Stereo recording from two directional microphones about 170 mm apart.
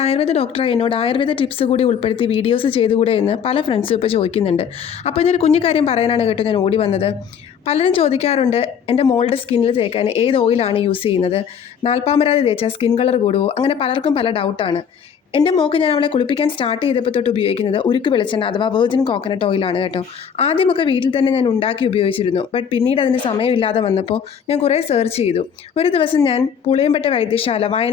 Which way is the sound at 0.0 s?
35° left (ahead or behind).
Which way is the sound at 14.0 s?
30° left (ahead or behind).